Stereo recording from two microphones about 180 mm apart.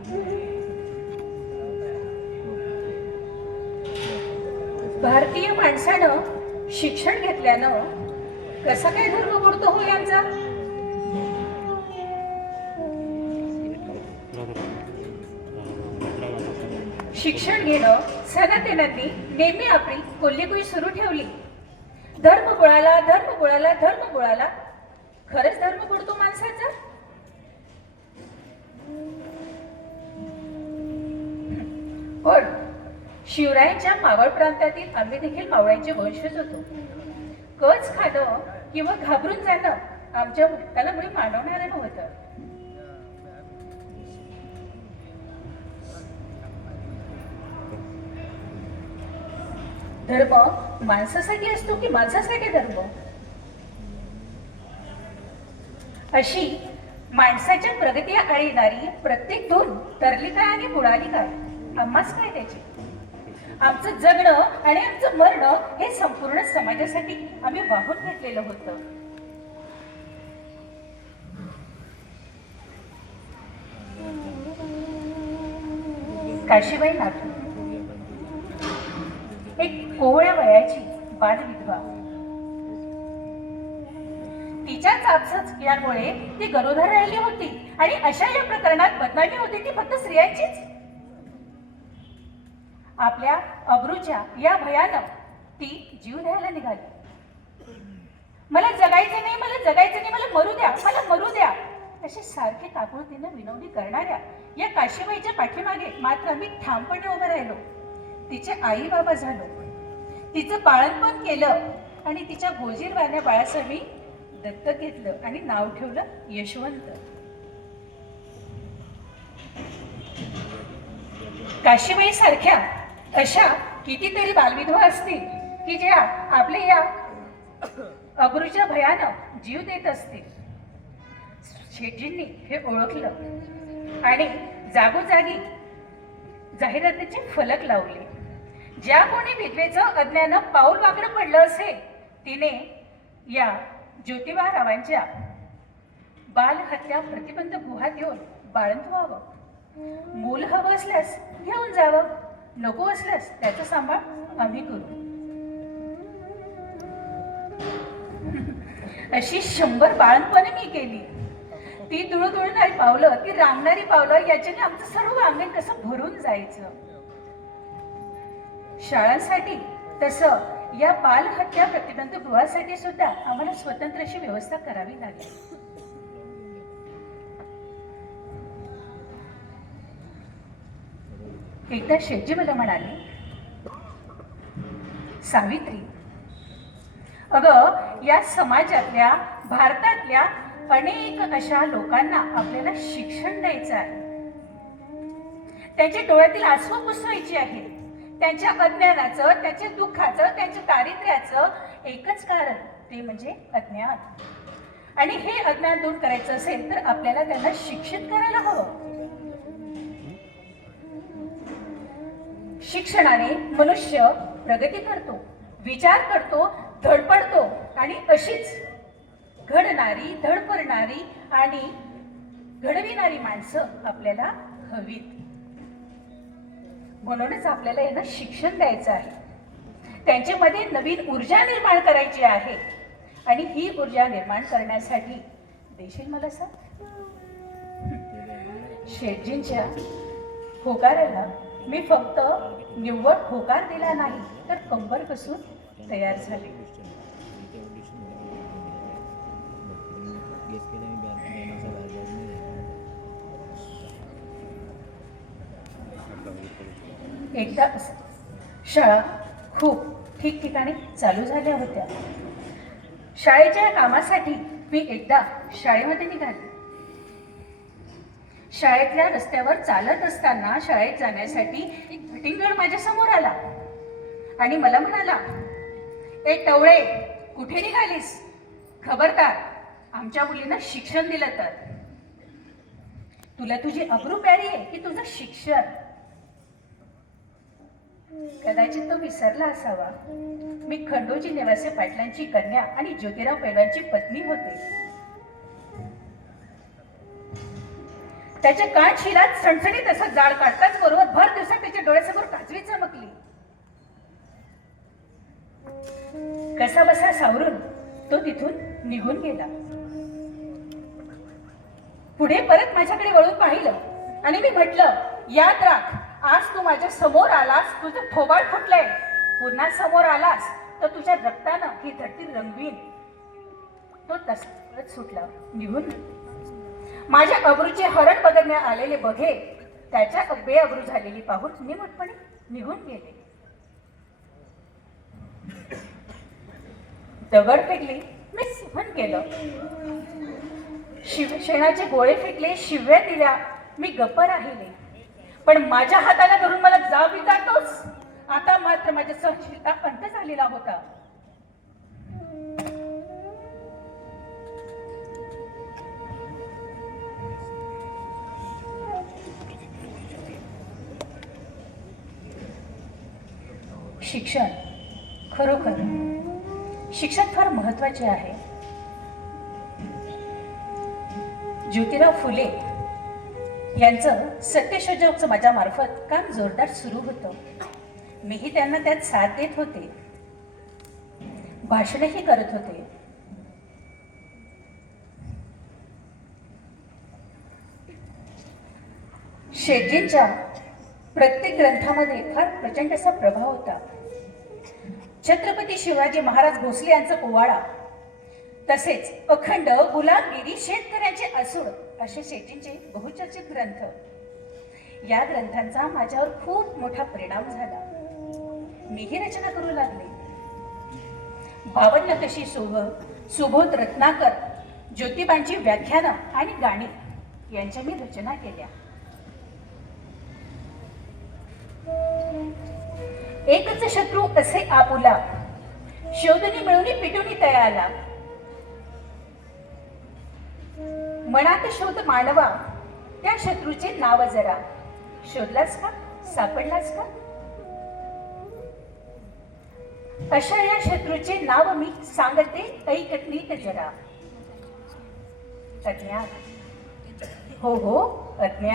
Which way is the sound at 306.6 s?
50° left (ahead or behind).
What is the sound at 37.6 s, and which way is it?
A woman's voice, 55° left (ahead or behind).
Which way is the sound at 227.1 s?
50° left (ahead or behind).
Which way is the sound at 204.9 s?
50° left (ahead or behind).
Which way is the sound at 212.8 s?
50° left (ahead or behind).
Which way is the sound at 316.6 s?
20° left (ahead or behind).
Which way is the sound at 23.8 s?
55° left (ahead or behind).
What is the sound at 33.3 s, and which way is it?
A woman's voice, 50° left (ahead or behind).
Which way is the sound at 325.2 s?
20° left (ahead or behind).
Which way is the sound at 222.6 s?
50° left (ahead or behind).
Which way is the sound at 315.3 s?
35° left (ahead or behind).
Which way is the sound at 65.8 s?
35° left (ahead or behind).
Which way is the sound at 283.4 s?
45° left (ahead or behind).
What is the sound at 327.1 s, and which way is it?
A woman's voice, 20° left (ahead or behind).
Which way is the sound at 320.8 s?
15° left (ahead or behind).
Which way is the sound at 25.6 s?
55° left (ahead or behind).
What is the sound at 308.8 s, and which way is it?
A woman's voice, 50° left (ahead or behind).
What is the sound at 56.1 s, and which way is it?
A woman's voice, 60° left (ahead or behind).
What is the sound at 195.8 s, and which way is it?
A woman's voice, 55° left (ahead or behind).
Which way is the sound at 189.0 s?
55° left (ahead or behind).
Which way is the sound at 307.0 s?
50° left (ahead or behind).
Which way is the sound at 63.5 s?
55° left (ahead or behind).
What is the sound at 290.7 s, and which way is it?
A woman's voice, 50° left (ahead or behind).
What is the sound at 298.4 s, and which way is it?
A woman's voice, 50° left (ahead or behind).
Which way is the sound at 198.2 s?
55° left (ahead or behind).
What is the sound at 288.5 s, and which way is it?
A woman's voice, 50° left (ahead or behind).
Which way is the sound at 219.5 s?
50° left (ahead or behind).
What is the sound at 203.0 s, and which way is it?
A woman's voice, 50° left (ahead or behind).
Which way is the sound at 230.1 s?
50° left (ahead or behind).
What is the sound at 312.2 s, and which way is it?
A woman's voice, 55° left (ahead or behind).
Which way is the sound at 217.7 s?
45° left (ahead or behind).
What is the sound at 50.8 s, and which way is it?
A woman's voice, 60° left (ahead or behind).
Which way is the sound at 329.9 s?
20° left (ahead or behind).